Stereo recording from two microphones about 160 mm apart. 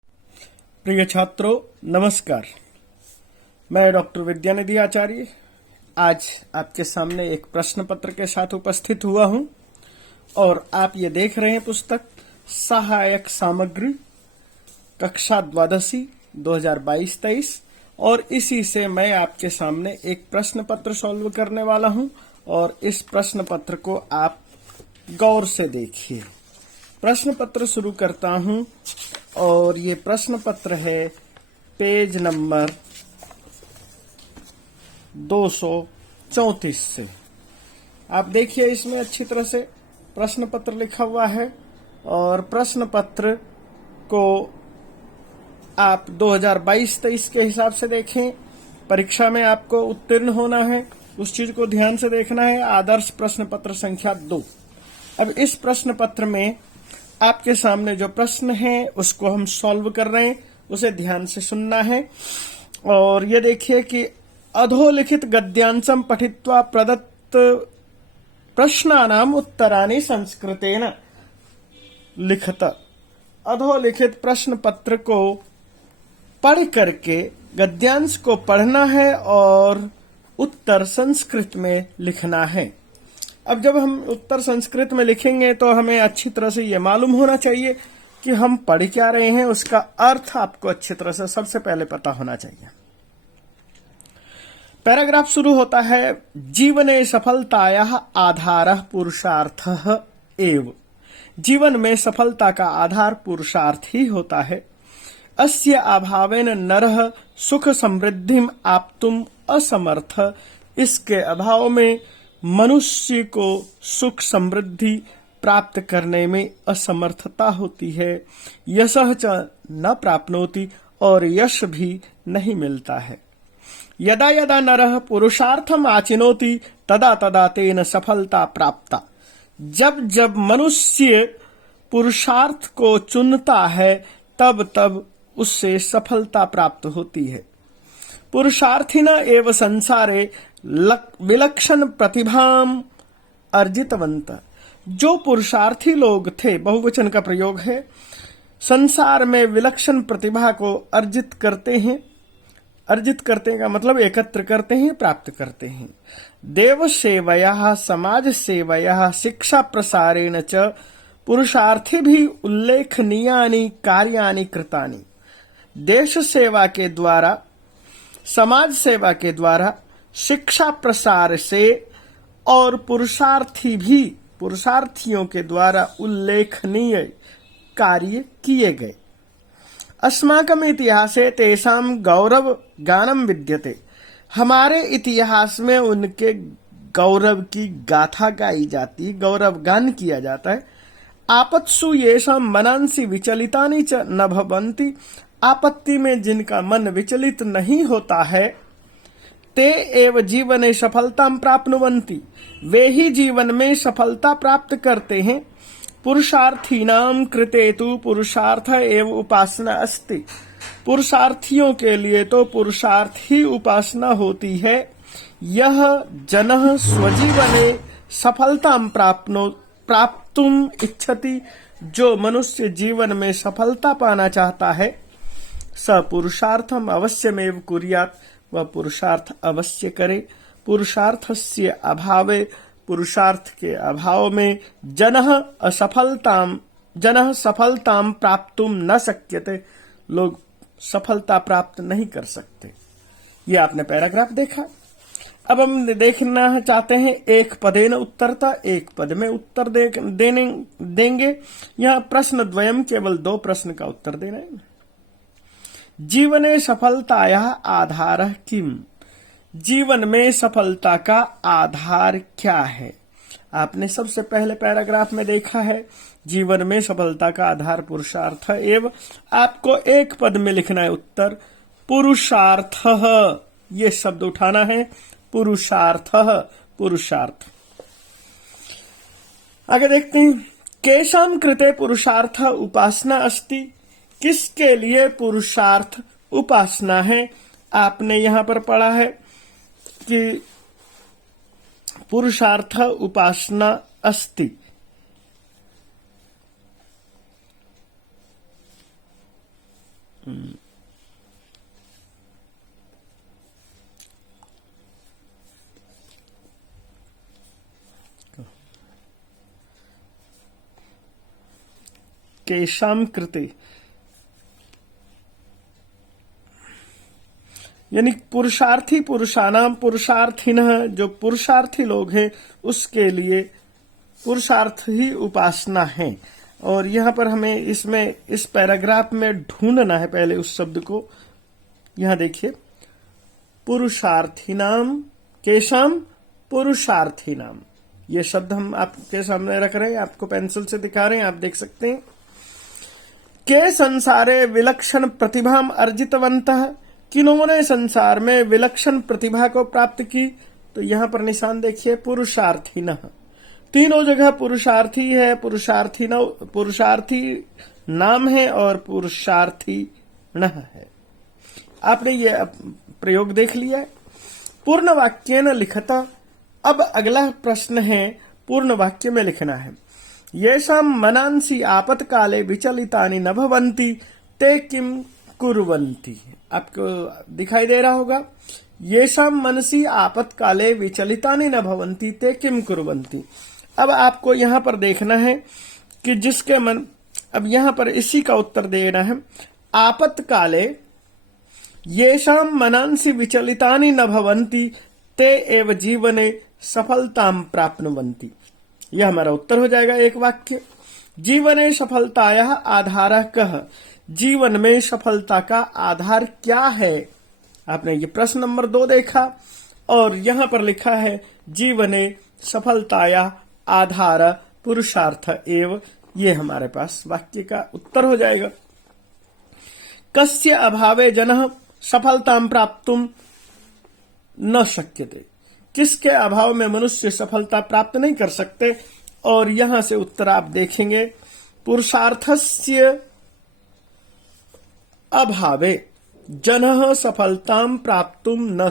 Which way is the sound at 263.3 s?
25° right (ahead or behind).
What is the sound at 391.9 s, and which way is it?
Speech, 30° right (ahead or behind).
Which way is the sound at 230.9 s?
30° right (ahead or behind).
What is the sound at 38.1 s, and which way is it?
Speech, 35° right (ahead or behind).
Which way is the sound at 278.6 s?
30° right (ahead or behind).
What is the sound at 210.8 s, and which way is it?
Speech, 35° right (ahead or behind).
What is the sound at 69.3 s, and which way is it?
Speech, 30° right (ahead or behind).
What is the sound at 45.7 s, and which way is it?
Speech, 30° right (ahead or behind).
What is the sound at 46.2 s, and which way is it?
Speech, 35° right (ahead or behind).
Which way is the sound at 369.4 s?
25° right (ahead or behind).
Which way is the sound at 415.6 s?
30° right (ahead or behind).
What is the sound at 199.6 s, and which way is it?
Speech, 30° right (ahead or behind).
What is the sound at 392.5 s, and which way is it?
Speech, 30° right (ahead or behind).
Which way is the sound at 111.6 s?
30° right (ahead or behind).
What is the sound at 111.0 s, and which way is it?
Speech, 15° right (ahead or behind).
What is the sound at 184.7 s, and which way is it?
Speech, 30° right (ahead or behind).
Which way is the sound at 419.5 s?
30° right (ahead or behind).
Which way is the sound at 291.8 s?
30° right (ahead or behind).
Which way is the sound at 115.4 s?
30° right (ahead or behind).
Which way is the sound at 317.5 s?
30° right (ahead or behind).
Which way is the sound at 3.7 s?
35° right (ahead or behind).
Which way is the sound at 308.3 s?
30° right (ahead or behind).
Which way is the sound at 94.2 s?
35° right (ahead or behind).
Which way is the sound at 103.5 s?
35° right (ahead or behind).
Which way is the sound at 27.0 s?
45° right (ahead or behind).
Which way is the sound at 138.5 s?
30° right (ahead or behind).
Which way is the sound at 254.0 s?
25° right (ahead or behind).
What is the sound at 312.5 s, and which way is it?
Speech, 30° right (ahead or behind).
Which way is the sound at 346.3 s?
25° right (ahead or behind).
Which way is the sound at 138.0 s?
35° right (ahead or behind).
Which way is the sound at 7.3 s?
35° right (ahead or behind).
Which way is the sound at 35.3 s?
30° right (ahead or behind).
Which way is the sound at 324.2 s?
25° right (ahead or behind).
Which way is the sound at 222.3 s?
20° right (ahead or behind).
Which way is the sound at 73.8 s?
25° right (ahead or behind).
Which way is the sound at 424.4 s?
30° right (ahead or behind).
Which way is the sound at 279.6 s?
30° right (ahead or behind).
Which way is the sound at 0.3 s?
45° right (ahead or behind).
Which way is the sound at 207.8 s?
40° right (ahead or behind).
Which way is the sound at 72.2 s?
30° right (ahead or behind).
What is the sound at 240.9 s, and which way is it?
Speech, 30° right (ahead or behind).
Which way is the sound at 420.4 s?
30° right (ahead or behind).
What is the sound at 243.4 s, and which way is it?
Speech, 30° right (ahead or behind).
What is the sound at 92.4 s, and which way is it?
Speech, 20° right (ahead or behind).